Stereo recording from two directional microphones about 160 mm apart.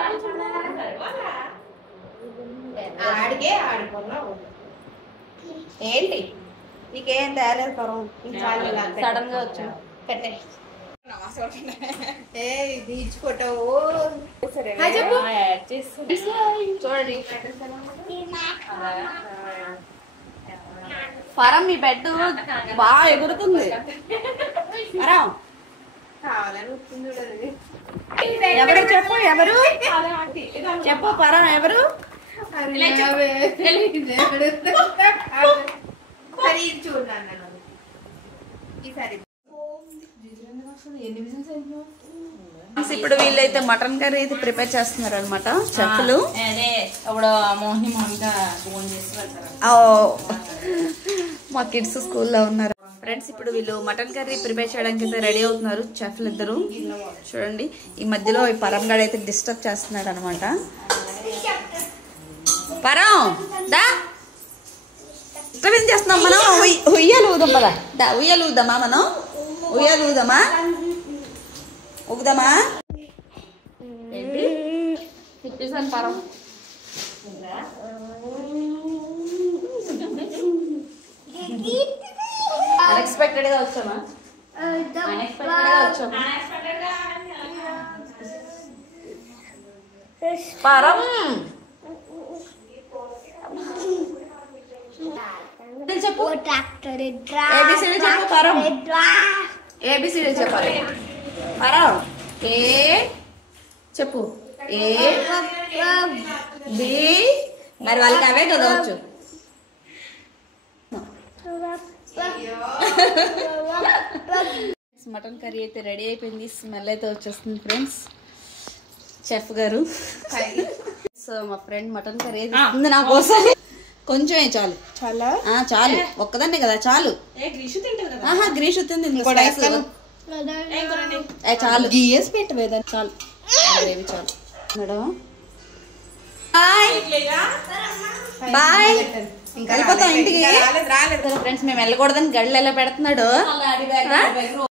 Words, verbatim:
ఆడికే ఆడుకున్నా ఏంటి నీకేం తయారు కరం సడన్ గా వచ్చా పెట్టే తీర్చుకోటావు చూడండి ఫరం మీ బెడ్ బాగా ఎగురుతుంది ఎవరు చెప్పు ఎవరు చెప్పు పరం ఎవరు ఇప్పుడు వీళ్ళైతే మటన్ కర్రీ అయితే ప్రిపేర్ చేస్తున్నారు అనమాట చెఫ్లు. మా కిడ్స్ స్కూల్లో ఉన్నారు ఫ్రెండ్స్. ఇప్పుడు వీళ్ళు మటన్ కర్రీ ప్రిపేర్ చేయడానికి అయితే రెడీ అవుతున్నారు చెఫ్లు ఇద్దరు. చూడండి ఈ మధ్యలో ఈ పరంగాడు అయితే డిస్టర్బ్ చేస్తున్నాడు అనమాట. పరం దా డిస్టర్బ్ ఏం చేస్తున్నాం మనం? ఉయ్యాలు ఊదాం పదా దా ఉయ్యాలు ఊదామా మనం? ఉయ్యాలు ఊదామా ఊగుదామా? ఏంటి తిప్పేసాను పరం. అన్ఎక్స్పెక్టెడ్ గా వచ్చామా? అన్ఎక్స్పెక్టెడ్ గా వచ్చామా? పరం చెప్పు ఏబిసిడి చెప్పు పరం. ఏబిసిడి చెప్పాలి పరం. ఏ చెప్పు ఏ బి మరి వాళ్ళకి అవే చదవచ్చు. మటన్ కర్రీ అయితే రెడీ అయిపోయింది. స్మెల్ అయితే వచ్చేస్తుంది ఫ్రెండ్స్. చెఫ్ గారు సో మా ఫ్రెండ్ మటన్ కర్రీ ఉంది నా కోసం. కొంచెమే చాలు. చాలా చాలు ఒక్కదాన్నే కదా చాలు. ఆహా గ్రీషు తింది చాలు. గిఎస్ పెట్టవేదా చాలు చాలు మేడం. బాయ్ వెళ్ళిపోతాం ఇంటికి. ఫ్రెండ్స్ మేము వెళ్ళకూడదని గళ్ళు ఎలా పెడుతున్నాడు.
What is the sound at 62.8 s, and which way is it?
Speech, 10° left (ahead or behind).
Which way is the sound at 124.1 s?
35° left (ahead or behind).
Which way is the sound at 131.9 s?
50° left (ahead or behind).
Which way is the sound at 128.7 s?
40° left (ahead or behind).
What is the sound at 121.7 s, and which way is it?
A woman's voice, 25° left (ahead or behind).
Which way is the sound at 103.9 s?
15° left (ahead or behind).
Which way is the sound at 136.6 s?
10° left (ahead or behind).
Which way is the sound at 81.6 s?
10° right (ahead or behind).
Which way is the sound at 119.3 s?
20° left (ahead or behind).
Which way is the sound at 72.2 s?
15° left (ahead or behind).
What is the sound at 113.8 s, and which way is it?
A woman's voice, 25° left (ahead or behind).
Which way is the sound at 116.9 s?
60° left (ahead or behind).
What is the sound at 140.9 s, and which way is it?
A woman's voice, 5° left (ahead or behind).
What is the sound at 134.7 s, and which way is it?
A woman's voice, 15° left (ahead or behind).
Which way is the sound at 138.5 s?
15° left (ahead or behind).